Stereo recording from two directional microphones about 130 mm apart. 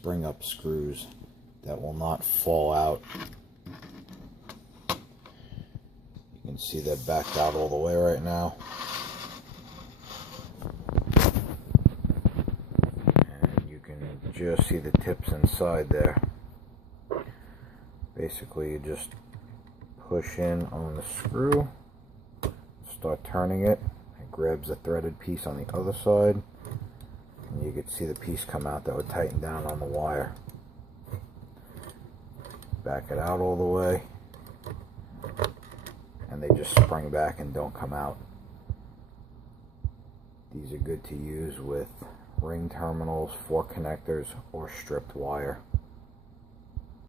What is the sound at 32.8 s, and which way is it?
Speech, 5° left (ahead or behind).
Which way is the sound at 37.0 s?
Centre (ahead or behind).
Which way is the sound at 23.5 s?
15° left (ahead or behind).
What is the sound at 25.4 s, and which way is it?
Speech, 15° right (ahead or behind).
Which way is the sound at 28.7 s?
10° right (ahead or behind).